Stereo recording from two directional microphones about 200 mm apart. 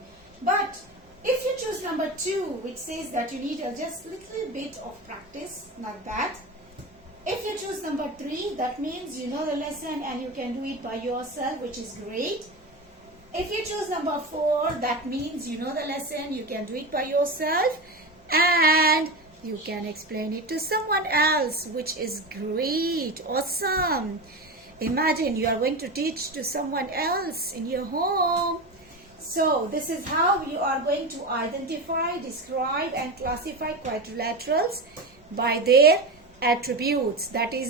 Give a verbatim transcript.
But if you choose number two, which says that you need a just little bit of practice, not bad. If you choose number three, that means you know the lesson and you can do it by yourself, which is great. If you choose number four, that means you know the lesson, you can do it by yourself and you can explain it to someone else, which is great, awesome. Imagine you are going to teach to someone else in your home. So this is how you are going to identify, describe and classify quadrilaterals by their attributes. That is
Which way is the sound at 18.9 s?
50° right (ahead or behind).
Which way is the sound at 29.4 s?
45° right (ahead or behind).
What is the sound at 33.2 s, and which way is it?
A woman's voice, 50° right (ahead or behind).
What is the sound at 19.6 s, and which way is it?
A woman's voice, 55° right (ahead or behind).